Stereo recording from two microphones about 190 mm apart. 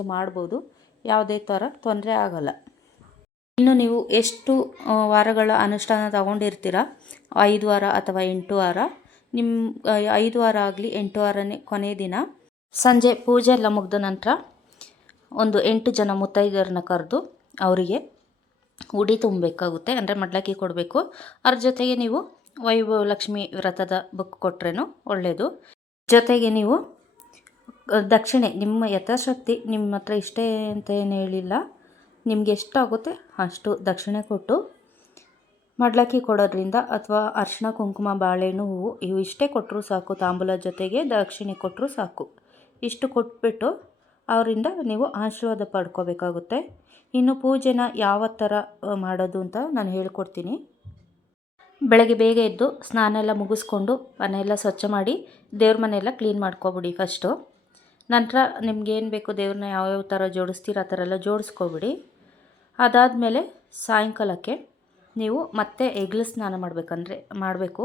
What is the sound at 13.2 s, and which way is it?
Speech, 10° left (ahead or behind).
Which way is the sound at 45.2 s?
10° left (ahead or behind).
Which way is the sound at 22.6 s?
5° left (ahead or behind).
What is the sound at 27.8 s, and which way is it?
Speech, 15° left (ahead or behind).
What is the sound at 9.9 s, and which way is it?
A woman's voice, 10° left (ahead or behind).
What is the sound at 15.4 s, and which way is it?
Speech, 5° left (ahead or behind).